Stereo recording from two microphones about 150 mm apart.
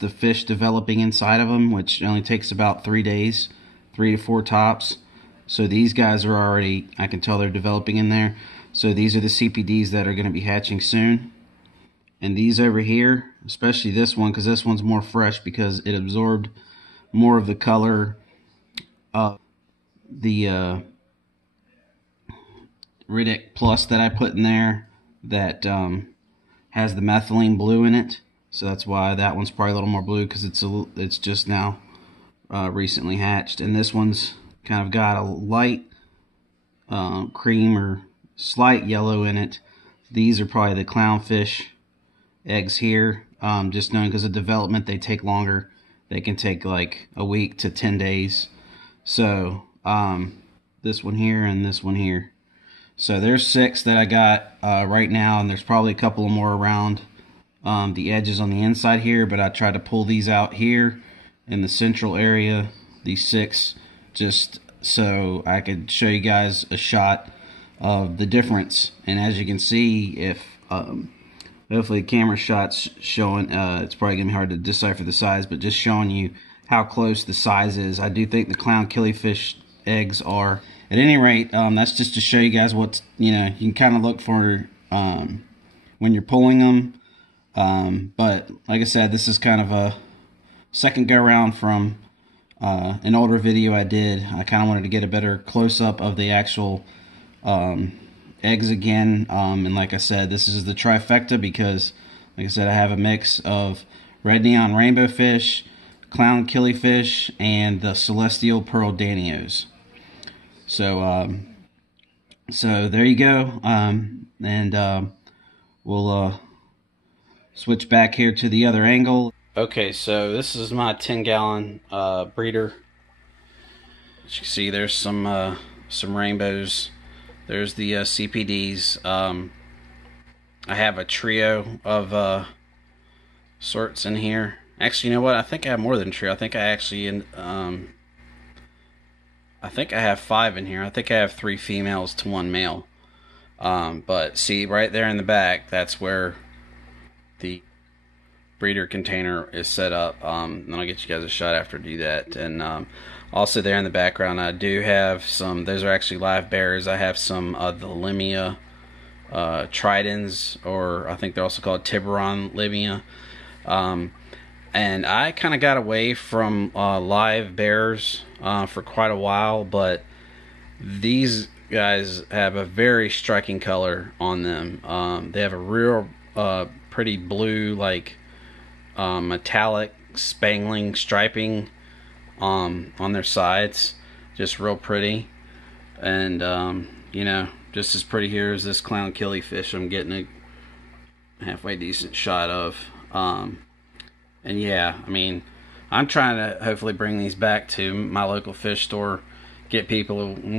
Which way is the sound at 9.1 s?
45° right (ahead or behind).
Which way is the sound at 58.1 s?
45° right (ahead or behind).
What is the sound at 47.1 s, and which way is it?
Speech, 45° right (ahead or behind).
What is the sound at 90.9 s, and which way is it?
Speech, 50° right (ahead or behind).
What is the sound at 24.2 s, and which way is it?
Speech, 50° right (ahead or behind).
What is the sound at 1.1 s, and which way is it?
Speech, 45° right (ahead or behind).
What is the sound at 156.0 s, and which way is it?
Speech, 10° left (ahead or behind).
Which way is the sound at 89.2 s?
55° right (ahead or behind).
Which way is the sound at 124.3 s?
5° left (ahead or behind).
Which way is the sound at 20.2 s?
40° right (ahead or behind).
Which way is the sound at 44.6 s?
45° right (ahead or behind).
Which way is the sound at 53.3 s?
50° right (ahead or behind).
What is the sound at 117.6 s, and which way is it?
Speech, 45° right (ahead or behind).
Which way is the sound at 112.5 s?
45° right (ahead or behind).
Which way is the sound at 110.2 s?
45° right (ahead or behind).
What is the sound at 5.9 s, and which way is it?
Speech, 45° right (ahead or behind).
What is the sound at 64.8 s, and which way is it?
Speech, 50° right (ahead or behind).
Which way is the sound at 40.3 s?
45° right (ahead or behind).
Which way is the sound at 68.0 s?
50° right (ahead or behind).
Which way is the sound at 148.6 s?
10° left (ahead or behind).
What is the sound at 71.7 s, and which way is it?
Speech, 45° right (ahead or behind).